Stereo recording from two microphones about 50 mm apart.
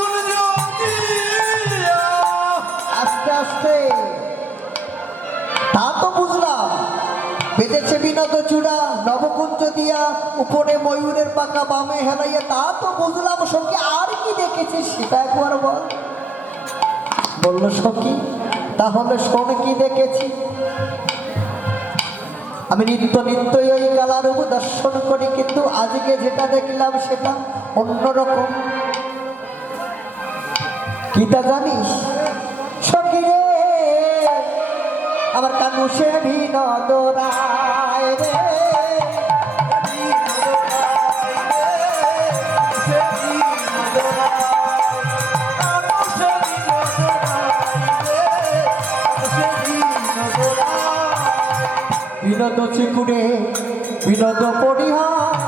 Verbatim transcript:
আস্তে আস্তে তা তো বুঝলাম, বেঁধেছে বিনোদ চূড়া নবকুঞ্জ দিয়া, উপরে ময়ূরের পাকা বামে হেলাইয়া, তা তো বুঝলাম। সখী আর কি দেখেছিস সেটা একবার বল। বললো সখী তাহলে শোন কি দেখেছি। আমি নিত্য নিত্যই ওই কালারূপ দর্শন করি, কিন্তু আজকে যেটা দেখলাম সেটা অন্যরকম। কি তা জানিস সখী রে? আমার কানুষে বিনোদ রায় রে, বিনোদ চিকুরে বিনোদ পড়িহা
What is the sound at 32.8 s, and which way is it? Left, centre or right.
Music, right.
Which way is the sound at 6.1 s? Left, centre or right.
Left.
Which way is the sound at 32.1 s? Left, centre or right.
Left.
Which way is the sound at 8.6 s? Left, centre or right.
Left.